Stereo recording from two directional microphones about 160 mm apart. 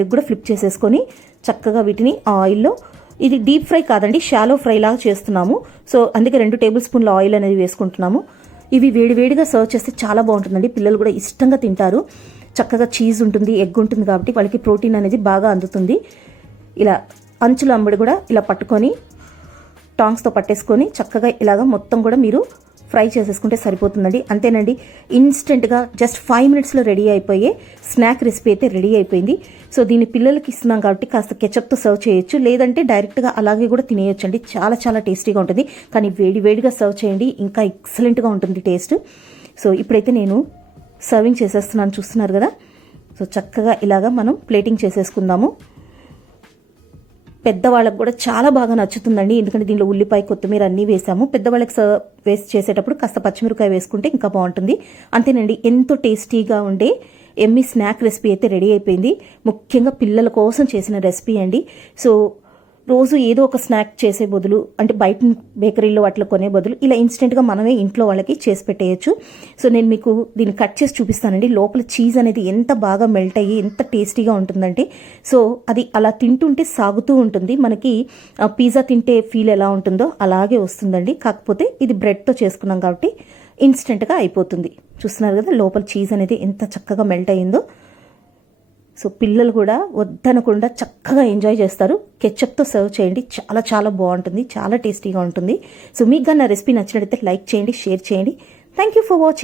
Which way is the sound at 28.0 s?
20° right (ahead or behind).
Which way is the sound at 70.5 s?
25° right (ahead or behind).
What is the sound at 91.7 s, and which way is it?
A woman's voice, 15° right (ahead or behind).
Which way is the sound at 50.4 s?
15° right (ahead or behind).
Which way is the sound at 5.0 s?
Centre (ahead or behind).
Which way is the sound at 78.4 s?
10° right (ahead or behind).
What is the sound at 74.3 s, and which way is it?
A woman's voice, 15° right (ahead or behind).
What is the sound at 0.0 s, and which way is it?
Speech, 20° right (ahead or behind).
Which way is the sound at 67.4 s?
15° right (ahead or behind).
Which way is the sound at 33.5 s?
5° right (ahead or behind).